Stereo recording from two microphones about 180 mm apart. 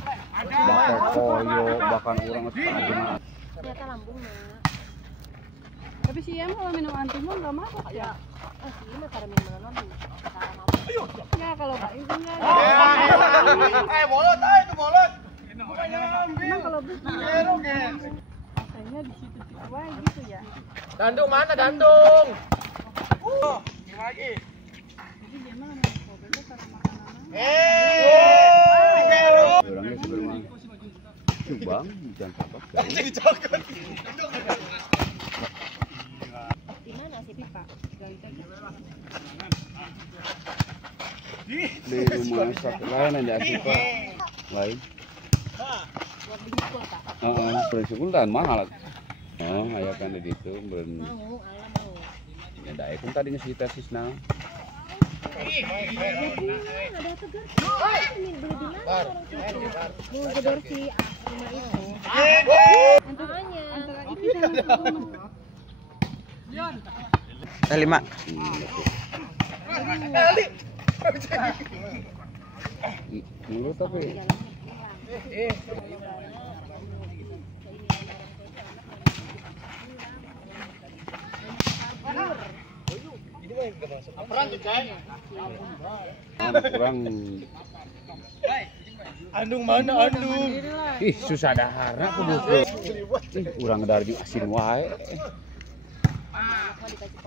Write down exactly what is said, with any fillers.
bakal koyo, bahkan orang setengah. Ternyata lambung nak. Tapi si em kalau minum antimun nggak mabok ya? Oh si em cara minum antimun cara mabok. Nggak kalau nggak itu nggak. Eh bolot, ah itu bolot. Emang kalau bisa. Katanya di situ situ aja gitu ya. Dandung mana dandung? Uh, lagi. Jadi dia mah mobilnya cara makanan. Eh, orangnya sebenarnya Subang, jangan cakap. Jadi cakap. Di mana sih Pak? Di rumah sakit lain ada Pak. Lain. Buat di kota. Heeh, persebulan mahal. Oh, aya kan di ditu beren. Mau, ala mau. Ya dae pun tadinya si tesisna. Ada tegar. Ini beli di mana orang itu? Mau gedor si rumah itu. Antaranya. Antara itu sama rumah. Lion. Teh lima. Kali. Menurut tapi eh kurang andung mana andung ih susah dahara kudu ih urang dari asin wae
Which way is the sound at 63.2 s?
40° left (ahead or behind).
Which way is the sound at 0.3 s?
80° right.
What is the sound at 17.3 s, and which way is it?
Speech, 60° right (ahead or behind).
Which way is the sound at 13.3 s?
90° right.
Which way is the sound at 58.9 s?
60° right (ahead or behind).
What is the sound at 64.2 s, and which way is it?
Speech, 65° right (ahead or behind).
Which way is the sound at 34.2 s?
70° right (ahead or behind).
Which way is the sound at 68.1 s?
65° right (ahead or behind).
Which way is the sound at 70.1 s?
60° right (ahead or behind).